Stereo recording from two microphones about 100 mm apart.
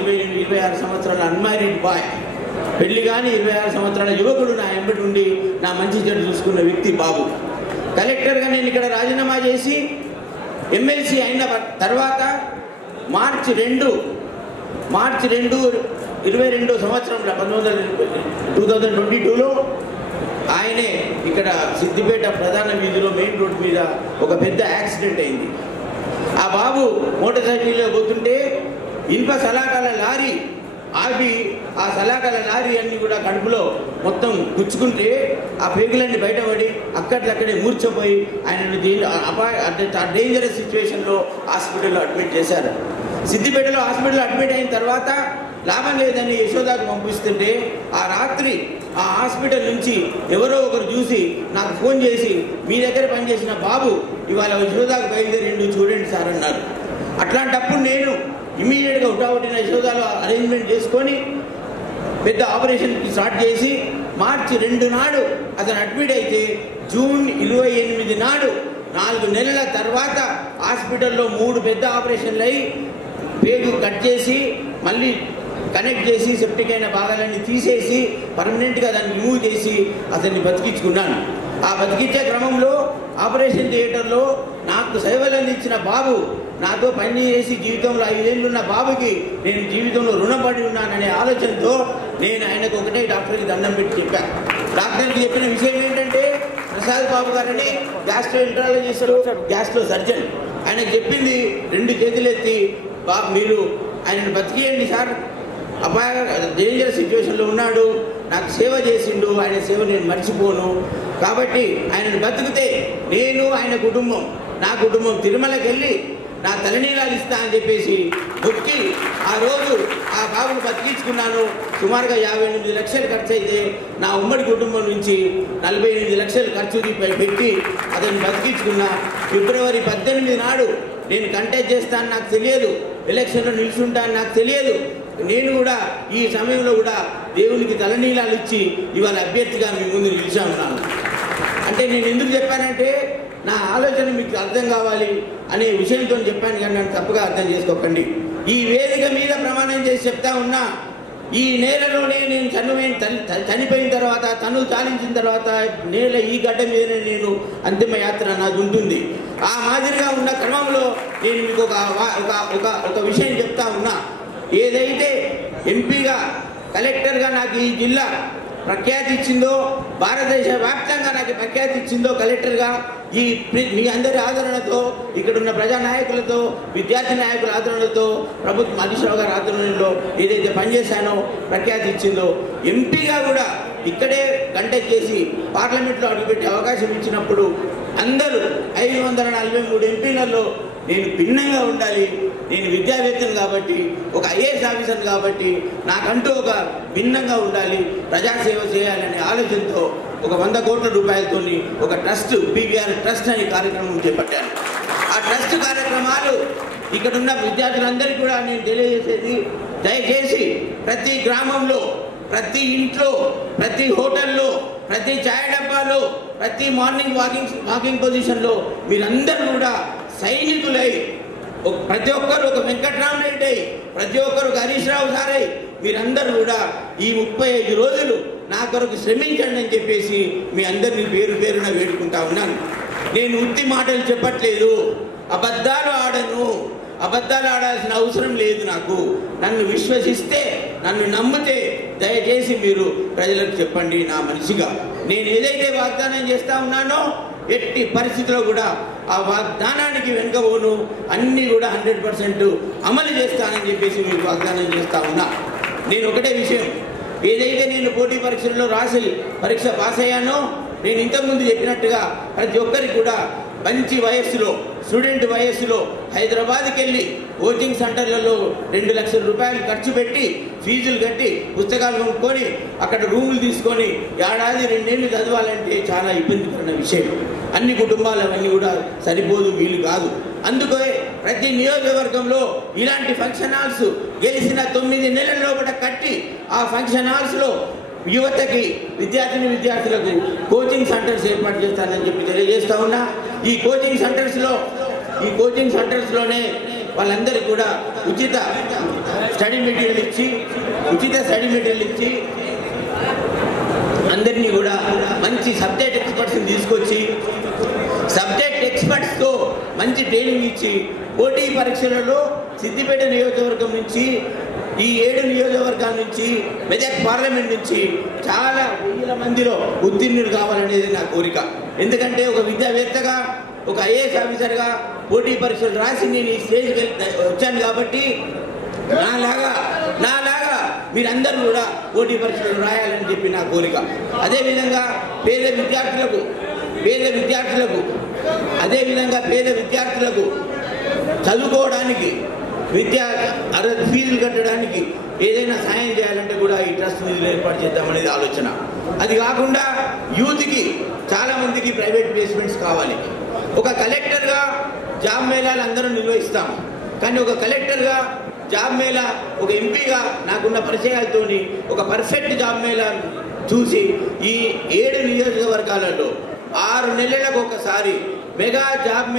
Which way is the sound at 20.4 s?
45° right (ahead or behind).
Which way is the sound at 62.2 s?
40° right (ahead or behind).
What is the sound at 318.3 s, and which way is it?
A man's voice, 45° right (ahead or behind).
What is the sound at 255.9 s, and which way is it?
A man's voice, 45° right (ahead or behind).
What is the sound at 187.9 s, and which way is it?
A man's voice, 45° right (ahead or behind).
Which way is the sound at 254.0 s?
40° right (ahead or behind).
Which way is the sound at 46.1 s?
45° right (ahead or behind).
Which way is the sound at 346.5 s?
40° right (ahead or behind).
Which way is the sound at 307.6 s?
40° right (ahead or behind).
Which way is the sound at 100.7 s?
45° right (ahead or behind).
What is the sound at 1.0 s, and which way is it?
A man's voice, 45° right (ahead or behind).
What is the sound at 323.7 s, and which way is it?
A man's voice, 45° right (ahead or behind).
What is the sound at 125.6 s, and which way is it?
A man's voice, 45° right (ahead or behind).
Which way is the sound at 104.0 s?
45° right (ahead or behind).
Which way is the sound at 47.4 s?
40° right (ahead or behind).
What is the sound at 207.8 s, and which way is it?
A man's voice, 40° right (ahead or behind).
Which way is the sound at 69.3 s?
45° right (ahead or behind).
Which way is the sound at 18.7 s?
45° right (ahead or behind).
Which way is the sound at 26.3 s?
45° right (ahead or behind).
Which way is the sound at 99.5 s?
35° right (ahead or behind).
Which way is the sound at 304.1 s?
40° right (ahead or behind).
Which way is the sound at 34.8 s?
45° right (ahead or behind).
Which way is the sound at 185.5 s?
45° right (ahead or behind).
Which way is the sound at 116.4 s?
45° right (ahead or behind).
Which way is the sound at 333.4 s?
45° right (ahead or behind).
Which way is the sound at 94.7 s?
45° right (ahead or behind).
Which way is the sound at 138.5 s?
45° right (ahead or behind).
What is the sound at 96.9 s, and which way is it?
A man's voice, 40° right (ahead or behind).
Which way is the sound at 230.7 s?
45° right (ahead or behind).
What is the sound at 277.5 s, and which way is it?
A man's voice, 40° right (ahead or behind).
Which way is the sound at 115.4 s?
45° right (ahead or behind).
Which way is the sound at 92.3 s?
40° right (ahead or behind).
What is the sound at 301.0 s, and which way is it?
A man's voice, 40° right (ahead or behind).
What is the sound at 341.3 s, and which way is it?
A man's voice, 45° right (ahead or behind).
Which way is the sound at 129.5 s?
45° right (ahead or behind).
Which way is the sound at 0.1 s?
45° right (ahead or behind).